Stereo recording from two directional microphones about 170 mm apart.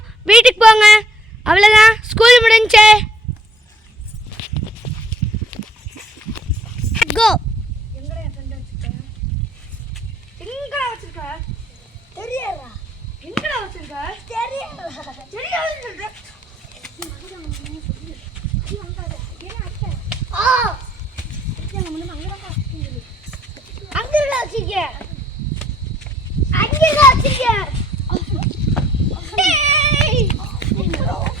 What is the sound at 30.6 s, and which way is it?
Run, 90° left.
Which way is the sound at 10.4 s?
5° left (ahead or behind).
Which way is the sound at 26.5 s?
15° left (ahead or behind).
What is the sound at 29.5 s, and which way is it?
Baby cry, 40° right (ahead or behind).